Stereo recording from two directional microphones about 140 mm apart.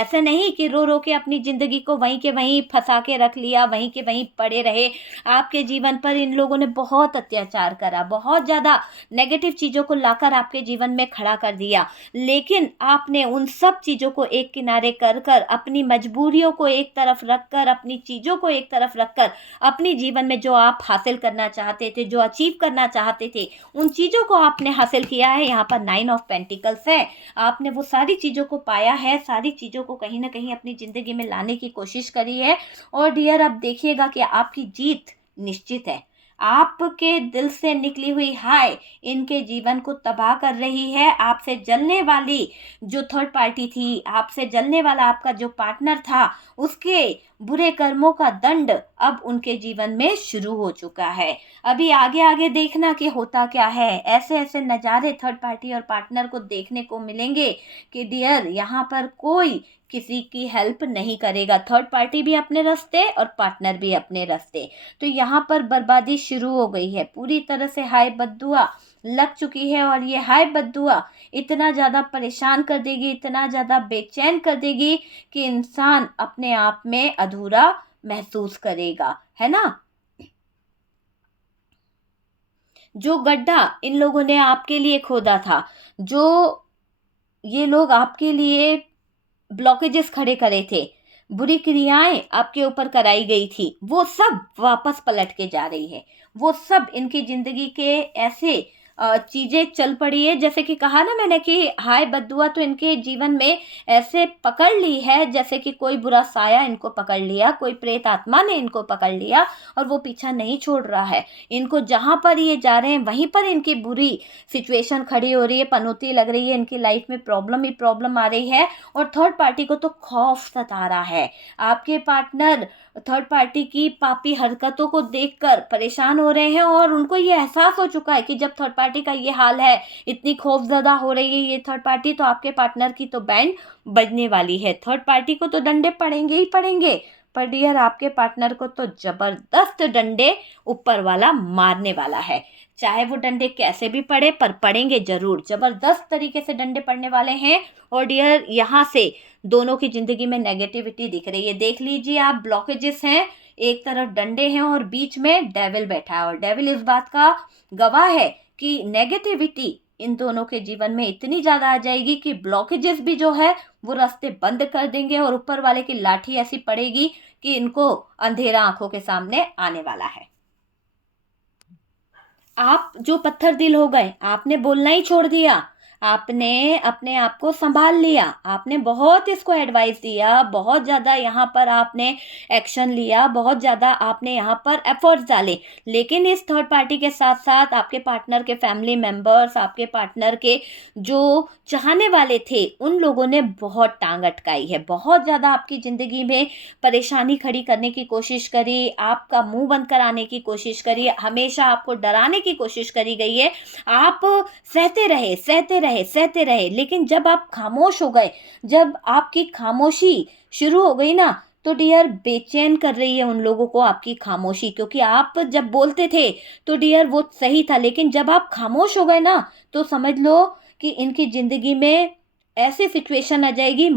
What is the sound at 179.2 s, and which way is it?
A woman's voice, 40° right (ahead or behind).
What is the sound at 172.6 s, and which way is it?
A woman's voice, 50° right (ahead or behind).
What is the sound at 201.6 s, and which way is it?
Speech, 45° right (ahead or behind).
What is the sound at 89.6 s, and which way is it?
A woman's voice, 40° right (ahead or behind).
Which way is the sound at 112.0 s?
40° right (ahead or behind).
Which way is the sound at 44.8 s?
45° right (ahead or behind).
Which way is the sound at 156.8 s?
35° right (ahead or behind).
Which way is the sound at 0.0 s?
45° right (ahead or behind).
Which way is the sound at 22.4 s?
50° right (ahead or behind).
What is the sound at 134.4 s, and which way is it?
Speech, 45° right (ahead or behind).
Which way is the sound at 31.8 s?
30° right (ahead or behind).